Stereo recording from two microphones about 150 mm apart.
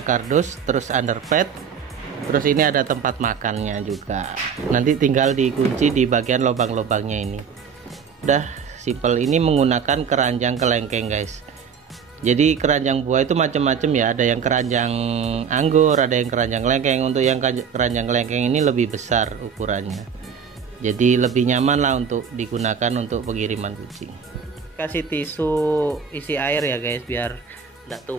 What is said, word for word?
kardus, terus underpad, terus ini ada tempat makannya juga. Nanti tinggal dikunci di bagian lubang-lubangnya ini. Udah simple. Ini menggunakan keranjang kelengkeng guys. Jadi keranjang buah itu macam-macam ya, ada yang keranjang anggur, ada yang keranjang kelengkeng. Untuk yang keranjang kelengkeng ini lebih besar ukurannya, jadi lebih nyaman lah untuk digunakan untuk pengiriman kucing. Kasih tisu isi air ya guys, biar tidak tumpah.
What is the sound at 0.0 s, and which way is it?
Speech, 55° right (ahead or behind).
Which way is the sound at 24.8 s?
15° left (ahead or behind).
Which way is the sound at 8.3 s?
50° right (ahead or behind).